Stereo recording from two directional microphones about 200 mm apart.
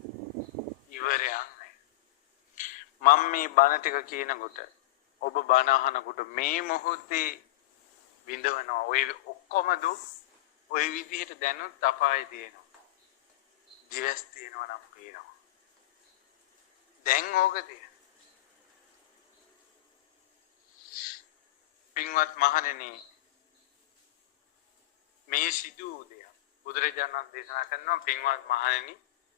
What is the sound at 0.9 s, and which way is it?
A man's voice, 45° left (ahead or behind).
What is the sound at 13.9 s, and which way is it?
A man's voice, 40° left (ahead or behind).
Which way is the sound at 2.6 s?
40° left (ahead or behind).